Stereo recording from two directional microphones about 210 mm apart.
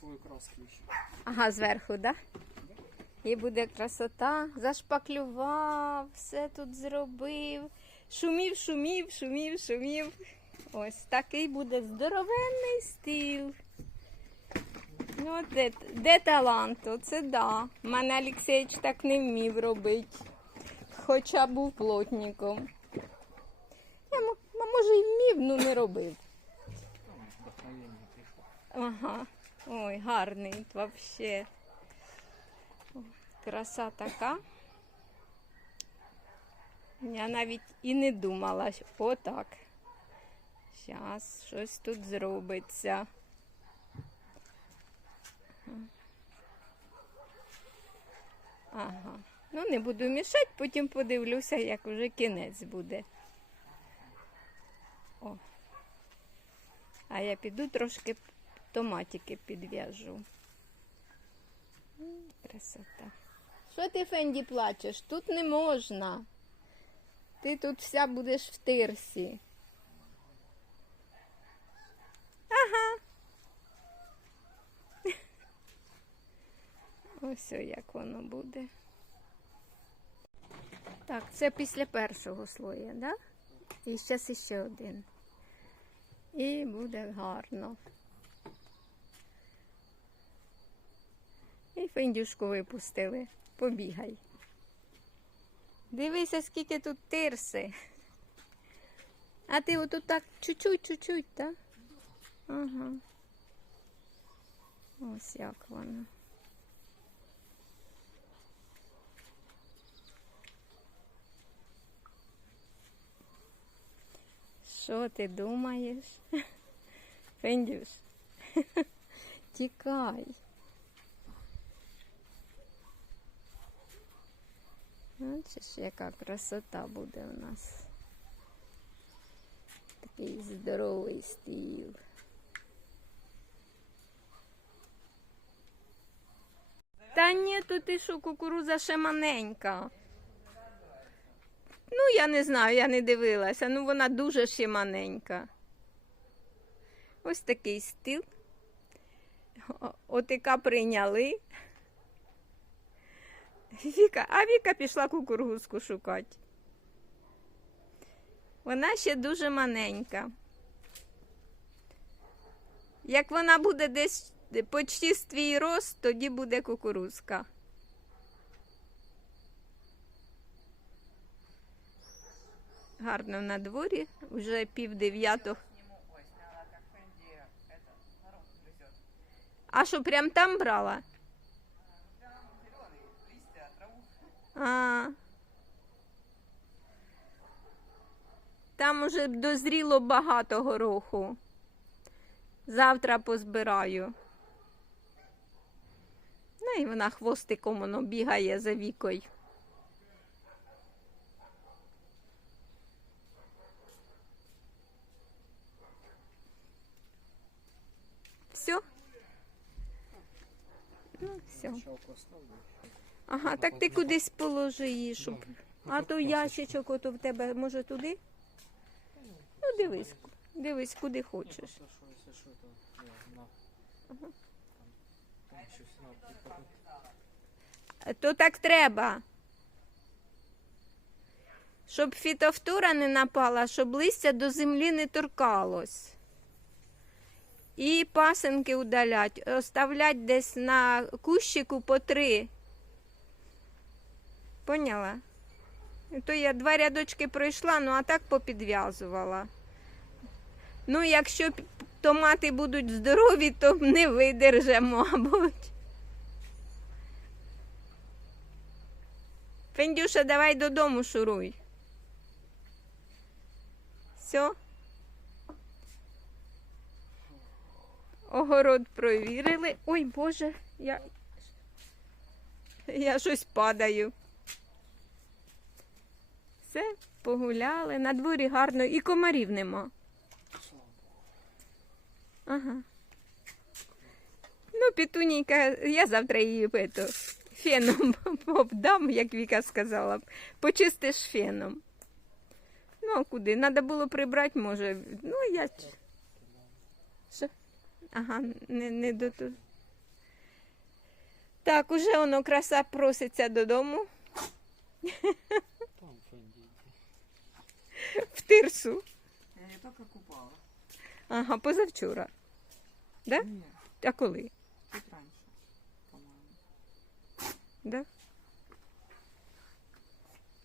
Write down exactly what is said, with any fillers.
Свою краску ще. Ага, зверху, да? І буде красота. Зашпаклював, все тут зробив. Шумів, шумів, шумів, шумів. Ось такий буде здоровенний стіл. Ну, де, де талант? Оце да. Мене Олексійович так не вмів робити. Хоча був плотником. Я, може, і вмів, але не робив. Ага. Ой, гарний, взагалі. Краса така. Я навіть і не думала, що отак. Зараз щось тут зробиться. Ага. Ну, не буду мішати, потім подивлюся, як вже кінець буде. О. А я піду трошки томатики підв'яжу. Красота. Що ти, Фенді, плачеш? Тут не можна. Ти тут вся будеш в тирсі. Ага. Ось як воно буде. Так, це після першого слоя, да? І зараз іще один. І буде гарно. І Фендюшку випустили. Побігай. Дивися, скільки тут тирси. А ти отут так чуть-чуть, так? Ага. Ось як воно. Що ти думаєш? Фендюш? Тікай. Бачиш, яка красота буде у нас. Такий здоровий стіл. Та ні, тут і що, кукурудза ще маленька. Ну, я не знаю, я не дивилася, ну вона дуже ще маленька. Ось такий стіл. Отика прийняли. Віка, а Віка пішла кукурудзку шукати. Вона ще дуже маленька. Як вона буде десь почти з твій рост, тоді буде кукурудзка. Гарно на дворі, вже пів дев'ятого. А що, прям там брала? А, там уже дозріло багато гороху. Завтра позбираю. Ну і вона хвостиком воно бігає за Вікою. Все? Ну, все. Ага, так ти кудись положи її, щоб... А то ящичок ото в тебе, може туди? Ну, дивись, дивись, куди хочеш. Ага. То так треба. Щоб фітофтора не напала, щоб листя до землі не торкалось. І пасинки удалять, оставлять десь на кущику по три. Поняла? І то я два рядочки пройшла, ну а так попідв'язувала. Ну, якщо томати будуть здорові, то не видержимо, мабуть. Фендюша, давай додому шуруй. Все? Огород провірили. Ой, Боже, я, я щось падаю. Все, погуляли, на дворі гарно, і комарів нема. Ага. Ну, Петунійка, я завтра її пету, феном обдам, як Віка сказала, почистиш феном. Ну, а куди? Треба було прибрати, може, ну, я... Що? Ага, не, не до того. Так, уже воно краса проситься додому. В Тирсу. Я не тільки купала. Ага, позавчора. Да? Ні. А коли? Тут раніше, по-моєму. Да?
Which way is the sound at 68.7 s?
20° left (ahead or behind).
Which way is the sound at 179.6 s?
Centre (ahead or behind).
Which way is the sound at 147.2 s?
Centre (ahead or behind).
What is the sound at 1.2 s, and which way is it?
Speech, 10° left (ahead or behind).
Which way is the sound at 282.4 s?
5° left (ahead or behind).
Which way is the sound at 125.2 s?
15° left (ahead or behind).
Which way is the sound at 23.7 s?
15° left (ahead or behind).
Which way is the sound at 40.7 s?
5° left (ahead or behind).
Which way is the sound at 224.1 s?
5° left (ahead or behind).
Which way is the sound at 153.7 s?
5° right (ahead or behind).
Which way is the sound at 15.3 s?
5° left (ahead or behind).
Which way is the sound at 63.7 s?
20° left (ahead or behind).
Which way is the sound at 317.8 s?
10° left (ahead or behind).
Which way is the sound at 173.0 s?
Centre (ahead or behind).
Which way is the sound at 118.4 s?
10° left (ahead or behind).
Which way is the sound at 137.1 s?
5° right (ahead or behind).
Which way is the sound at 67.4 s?
20° left (ahead or behind).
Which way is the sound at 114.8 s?
10° left (ahead or behind).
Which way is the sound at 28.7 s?
5° left (ahead or behind).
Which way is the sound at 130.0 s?
15° left (ahead or behind).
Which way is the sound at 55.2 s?
10° left (ahead or behind).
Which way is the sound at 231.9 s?
Centre (ahead or behind).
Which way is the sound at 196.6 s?
Centre (ahead or behind).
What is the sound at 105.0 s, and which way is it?
Speech, 15° left (ahead or behind).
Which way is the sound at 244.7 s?
Centre (ahead or behind).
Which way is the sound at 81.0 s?
Centre (ahead or behind).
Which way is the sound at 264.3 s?
5° right (ahead or behind).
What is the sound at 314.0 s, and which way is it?
Speech, 10° left (ahead or behind).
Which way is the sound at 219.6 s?
10° left (ahead or behind).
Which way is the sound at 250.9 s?
Centre (ahead or behind).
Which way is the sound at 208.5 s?
10° left (ahead or behind).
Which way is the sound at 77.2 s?
5° left (ahead or behind).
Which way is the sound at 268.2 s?
5° left (ahead or behind).